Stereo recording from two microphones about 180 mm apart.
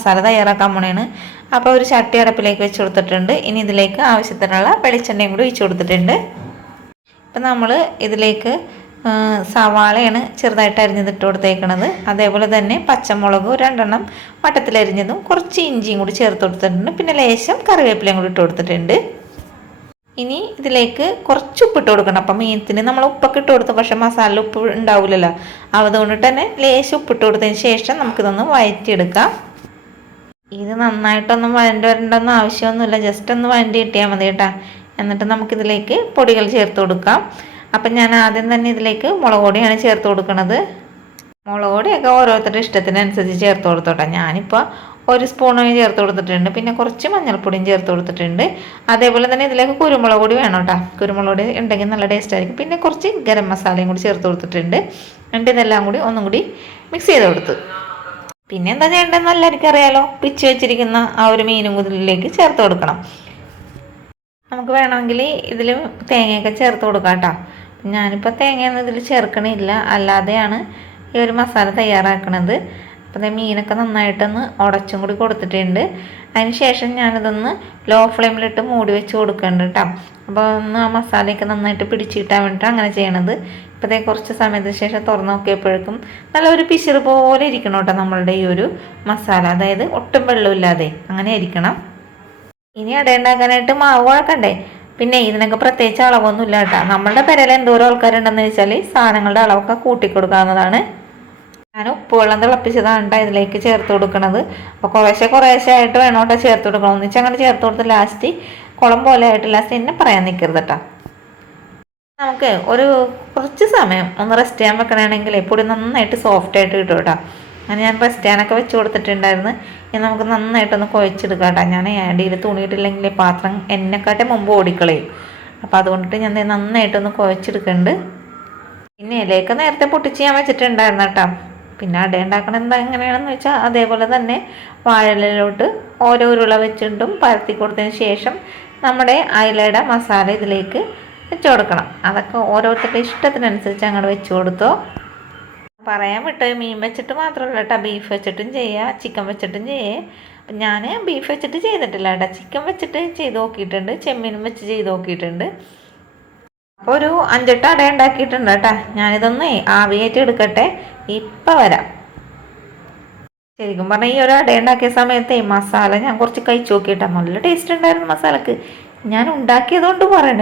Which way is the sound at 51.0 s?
10° right (ahead or behind).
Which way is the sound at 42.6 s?
10° right (ahead or behind).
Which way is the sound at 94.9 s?
10° right (ahead or behind).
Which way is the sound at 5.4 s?
10° right (ahead or behind).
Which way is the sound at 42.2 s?
10° right (ahead or behind).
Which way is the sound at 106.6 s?
10° right (ahead or behind).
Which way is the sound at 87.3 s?
10° right (ahead or behind).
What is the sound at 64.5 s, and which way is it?
A woman's voice, 10° right (ahead or behind).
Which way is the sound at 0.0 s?
10° right (ahead or behind).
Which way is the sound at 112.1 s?
10° right (ahead or behind).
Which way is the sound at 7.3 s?
10° right (ahead or behind).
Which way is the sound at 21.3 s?
10° right (ahead or behind).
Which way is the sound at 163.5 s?
10° right (ahead or behind).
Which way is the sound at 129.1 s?
10° right (ahead or behind).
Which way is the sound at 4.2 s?
40° right (ahead or behind).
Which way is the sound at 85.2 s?
10° right (ahead or behind).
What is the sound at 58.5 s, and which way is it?
A woman's voice, 10° right (ahead or behind).